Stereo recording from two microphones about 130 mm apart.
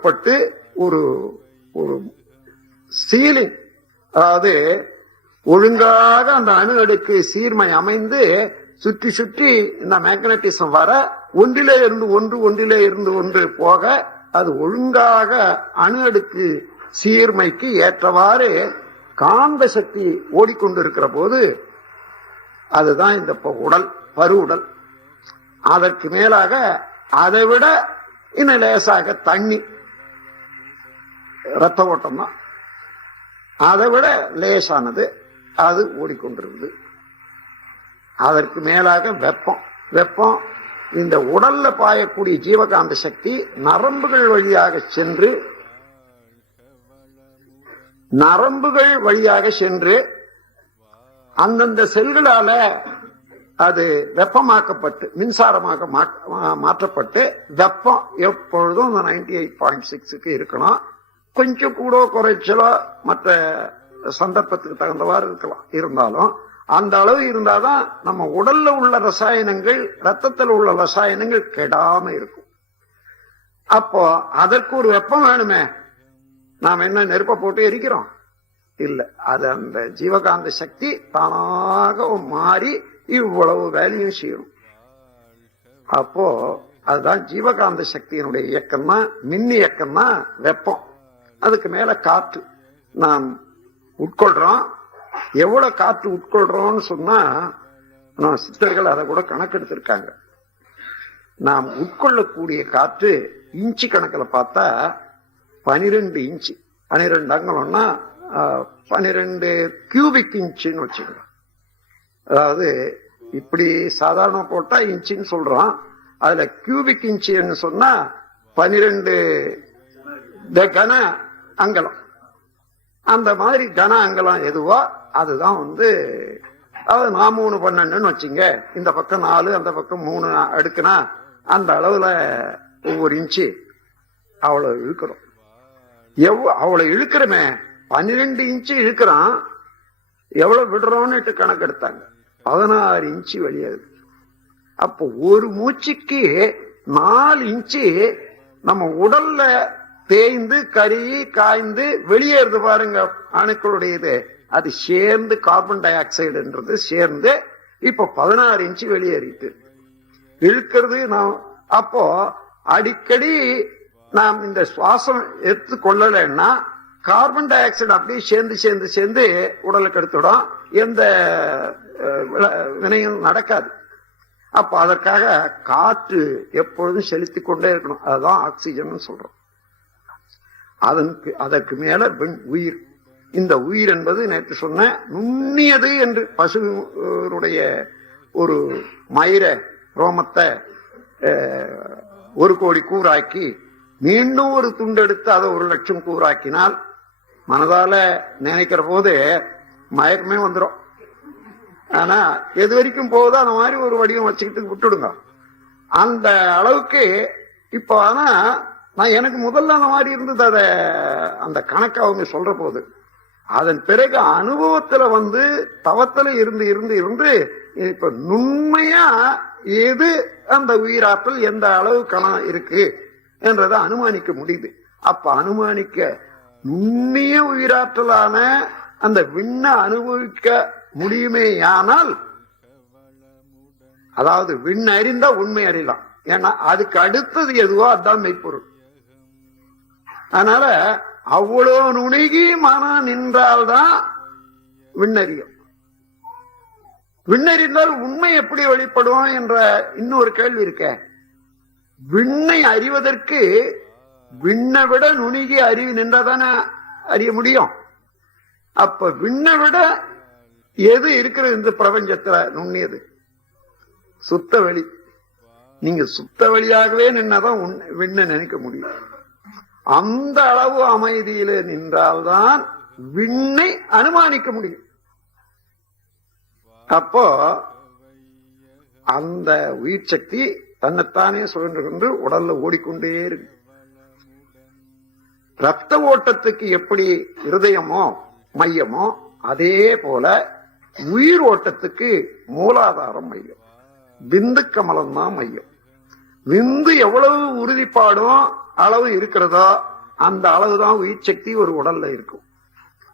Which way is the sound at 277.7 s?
Centre (ahead or behind).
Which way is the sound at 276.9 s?
40° right (ahead or behind).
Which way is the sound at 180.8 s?
40° right (ahead or behind).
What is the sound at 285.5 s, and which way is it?
A man's voice, 40° right (ahead or behind).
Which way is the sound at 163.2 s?
40° right (ahead or behind).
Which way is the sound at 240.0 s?
35° right (ahead or behind).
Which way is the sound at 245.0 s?
40° right (ahead or behind).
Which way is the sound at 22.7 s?
40° right (ahead or behind).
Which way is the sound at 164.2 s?
40° right (ahead or behind).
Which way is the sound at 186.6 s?
40° right (ahead or behind).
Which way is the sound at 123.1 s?
40° right (ahead or behind).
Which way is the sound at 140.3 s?
40° right (ahead or behind).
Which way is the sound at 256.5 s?
40° right (ahead or behind).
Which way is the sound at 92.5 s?
45° right (ahead or behind).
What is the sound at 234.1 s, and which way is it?
A man's voice, 35° right (ahead or behind).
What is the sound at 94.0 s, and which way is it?
A man's voice, 40° right (ahead or behind).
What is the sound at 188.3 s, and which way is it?
A man's voice, 40° right (ahead or behind).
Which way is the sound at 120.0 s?
50° right (ahead or behind).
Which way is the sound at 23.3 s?
45° right (ahead or behind).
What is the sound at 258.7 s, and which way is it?
A man's voice, 40° right (ahead or behind).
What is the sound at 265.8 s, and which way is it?
A man's voice, 40° right (ahead or behind).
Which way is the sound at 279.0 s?
50° right (ahead or behind).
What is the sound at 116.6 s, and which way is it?
A man's voice, 40° right (ahead or behind).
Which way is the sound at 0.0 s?
40° right (ahead or behind).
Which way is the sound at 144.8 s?
35° right (ahead or behind).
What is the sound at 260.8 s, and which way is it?
A man's voice, 45° right (ahead or behind).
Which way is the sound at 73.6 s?
40° right (ahead or behind).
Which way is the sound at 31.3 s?
40° right (ahead or behind).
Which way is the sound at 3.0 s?
35° right (ahead or behind).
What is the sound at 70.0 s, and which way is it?
A man's voice, 40° right (ahead or behind).